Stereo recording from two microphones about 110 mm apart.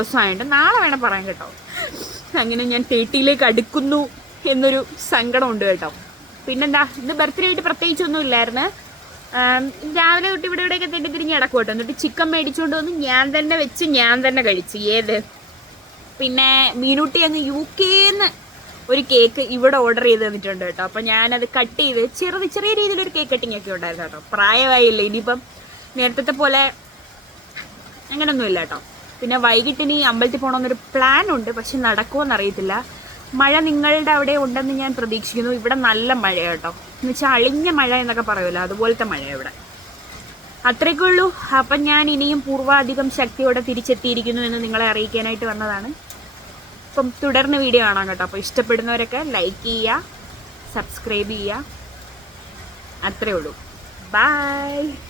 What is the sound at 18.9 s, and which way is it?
Speech, 30° right (ahead or behind).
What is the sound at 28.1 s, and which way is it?
Speech, 30° right (ahead or behind).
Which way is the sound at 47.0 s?
25° right (ahead or behind).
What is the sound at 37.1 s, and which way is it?
Speech, 25° right (ahead or behind).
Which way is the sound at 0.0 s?
30° right (ahead or behind).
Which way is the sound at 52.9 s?
30° right (ahead or behind).